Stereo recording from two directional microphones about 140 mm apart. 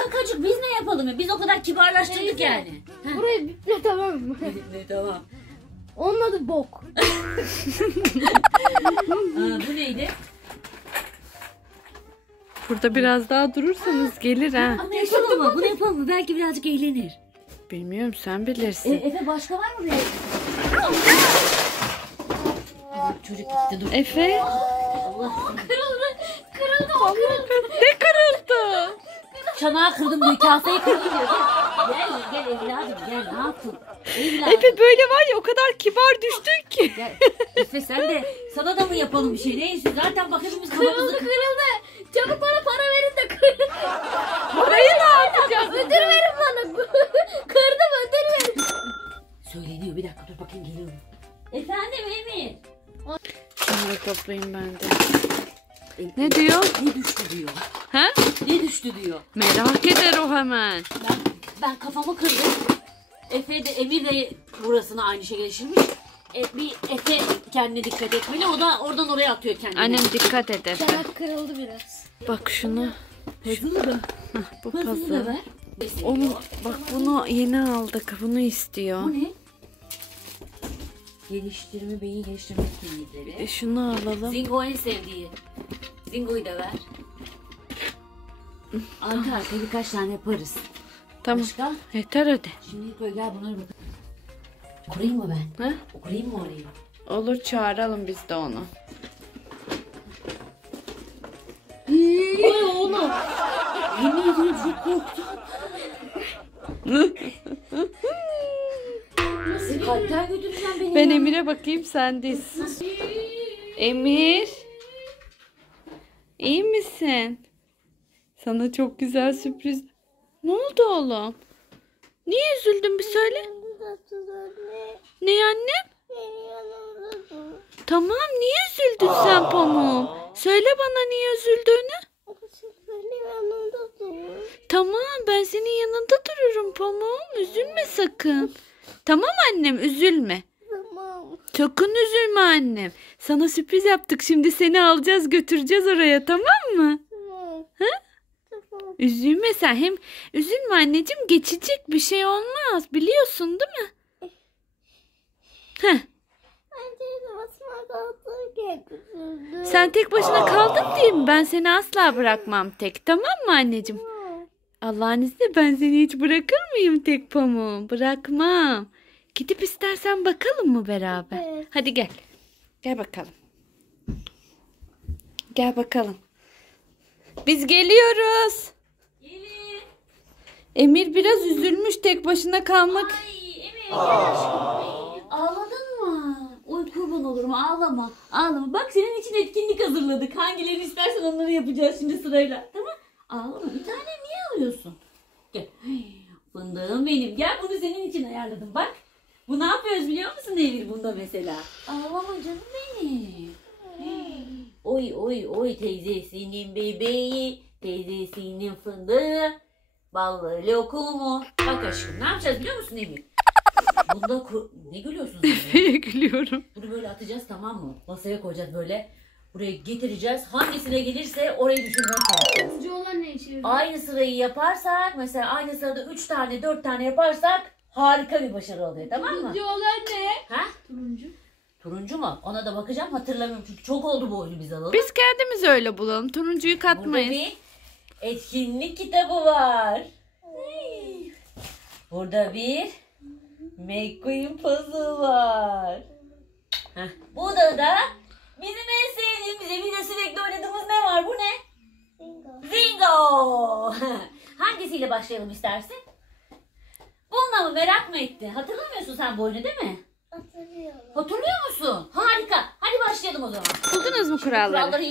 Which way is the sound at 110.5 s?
5° right (ahead or behind).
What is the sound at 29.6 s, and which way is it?
Speech, 5° right (ahead or behind).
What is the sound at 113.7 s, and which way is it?
Speech, 5° right (ahead or behind).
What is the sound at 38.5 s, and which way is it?
A woman's voice, 30° right (ahead or behind).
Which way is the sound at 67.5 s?
45° right (ahead or behind).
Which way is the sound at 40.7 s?
40° right (ahead or behind).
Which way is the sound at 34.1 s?
Centre (ahead or behind).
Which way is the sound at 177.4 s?
25° right (ahead or behind).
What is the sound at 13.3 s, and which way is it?
Speech, 25° left (ahead or behind).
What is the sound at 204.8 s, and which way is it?
Speech, 25° right (ahead or behind).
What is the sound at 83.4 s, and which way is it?
Speech, 5° right (ahead or behind).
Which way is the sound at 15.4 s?
90° right.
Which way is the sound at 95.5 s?
Centre (ahead or behind).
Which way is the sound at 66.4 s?
25° left (ahead or behind).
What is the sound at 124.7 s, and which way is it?
Female singing, 25° right (ahead or behind).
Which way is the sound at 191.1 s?
45° right (ahead or behind).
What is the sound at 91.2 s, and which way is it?
A woman's voice, centre (ahead or behind).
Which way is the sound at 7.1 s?
5° right (ahead or behind).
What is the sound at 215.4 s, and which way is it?
A woman's voice, 10° left (ahead or behind).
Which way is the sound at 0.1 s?
40° right (ahead or behind).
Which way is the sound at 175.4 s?
Centre (ahead or behind).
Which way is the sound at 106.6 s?
5° right (ahead or behind).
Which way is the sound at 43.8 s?
Centre (ahead or behind).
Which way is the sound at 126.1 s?
30° right (ahead or behind).